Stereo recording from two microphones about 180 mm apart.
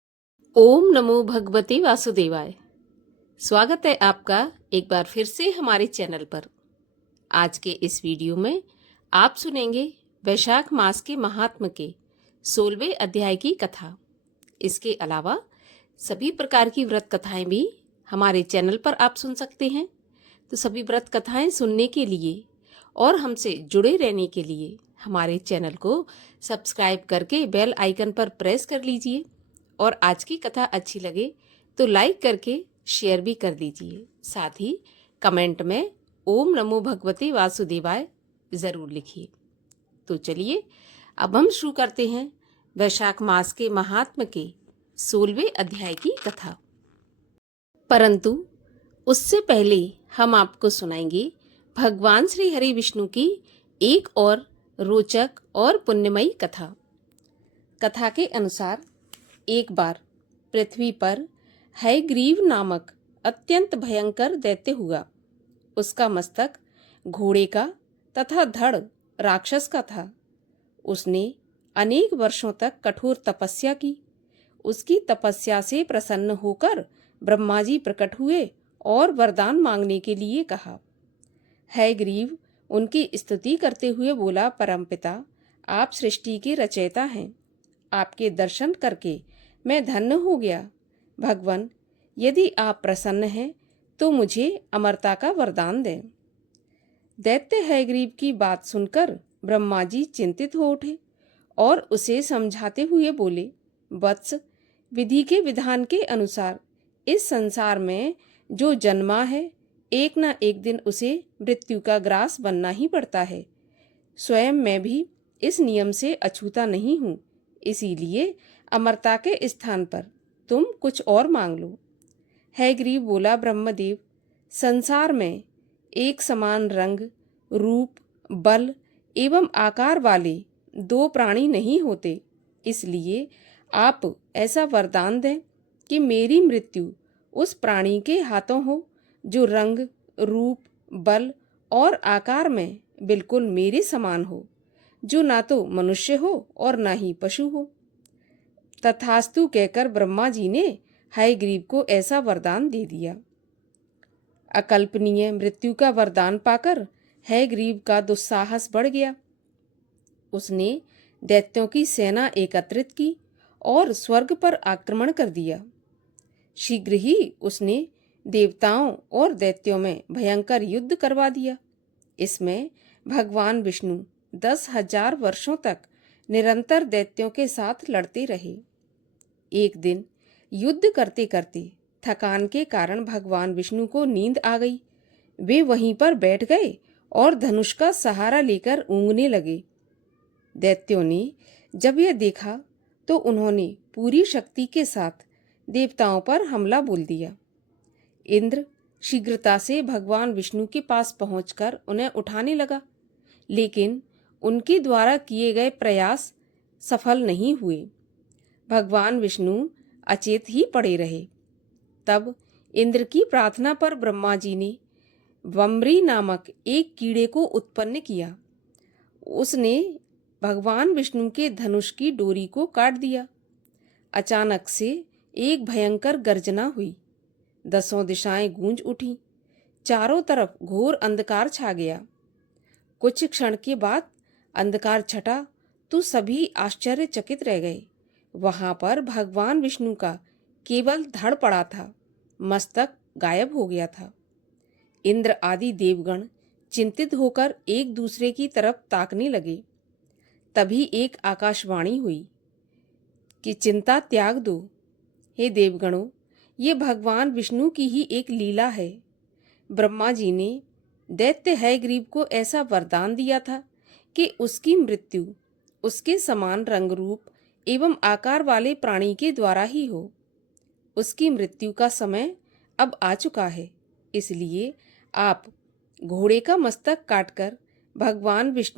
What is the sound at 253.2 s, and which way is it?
A woman's voice, 40° right (ahead or behind).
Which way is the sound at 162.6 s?
45° right (ahead or behind).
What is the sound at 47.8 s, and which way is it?
A woman's voice, 40° right (ahead or behind).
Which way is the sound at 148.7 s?
45° right (ahead or behind).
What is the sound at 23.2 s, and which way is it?
A woman's voice, 35° right (ahead or behind).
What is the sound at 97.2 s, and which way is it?
Speech, 40° right (ahead or behind).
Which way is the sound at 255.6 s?
45° right (ahead or behind).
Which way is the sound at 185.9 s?
45° right (ahead or behind).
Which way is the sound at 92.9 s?
40° right (ahead or behind).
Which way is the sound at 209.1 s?
45° right (ahead or behind).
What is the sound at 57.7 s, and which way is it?
A woman's voice, 30° right (ahead or behind).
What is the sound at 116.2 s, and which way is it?
A woman's voice, 40° right (ahead or behind).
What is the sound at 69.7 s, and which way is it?
A woman's voice, 35° right (ahead or behind).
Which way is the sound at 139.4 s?
45° right (ahead or behind).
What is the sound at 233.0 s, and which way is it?
A woman's voice, 45° right (ahead or behind).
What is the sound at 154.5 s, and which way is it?
A woman's voice, 45° right (ahead or behind).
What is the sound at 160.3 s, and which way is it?
A woman's voice, 45° right (ahead or behind).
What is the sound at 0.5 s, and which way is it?
A woman's voice, 35° right (ahead or behind).